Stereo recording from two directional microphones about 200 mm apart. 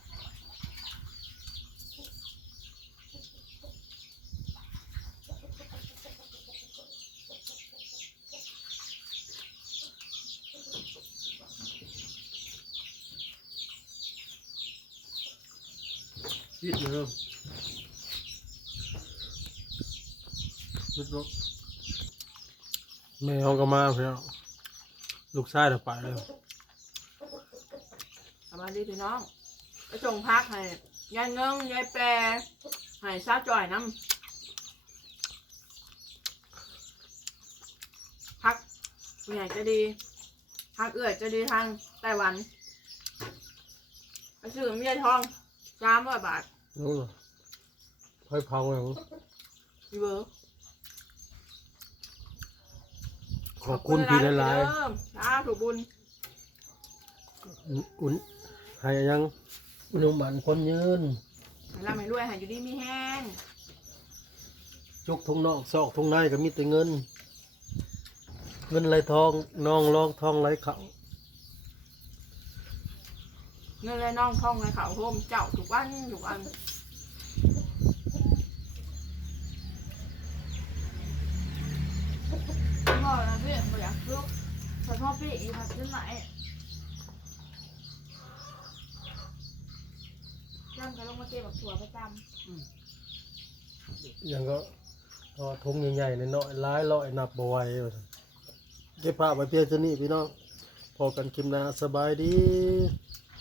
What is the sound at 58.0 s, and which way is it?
Speech, centre (ahead or behind).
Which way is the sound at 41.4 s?
5° right (ahead or behind).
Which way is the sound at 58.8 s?
15° right (ahead or behind).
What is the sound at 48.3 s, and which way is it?
Speech, 15° right (ahead or behind).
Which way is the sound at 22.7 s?
5° right (ahead or behind).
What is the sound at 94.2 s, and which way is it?
Speech, 15° right (ahead or behind).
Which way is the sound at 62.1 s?
5° right (ahead or behind).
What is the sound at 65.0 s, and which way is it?
Speech, 50° right (ahead or behind).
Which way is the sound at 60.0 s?
60° right (ahead or behind).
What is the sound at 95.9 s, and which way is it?
Speech, 10° right (ahead or behind).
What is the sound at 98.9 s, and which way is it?
Speech, 20° right (ahead or behind).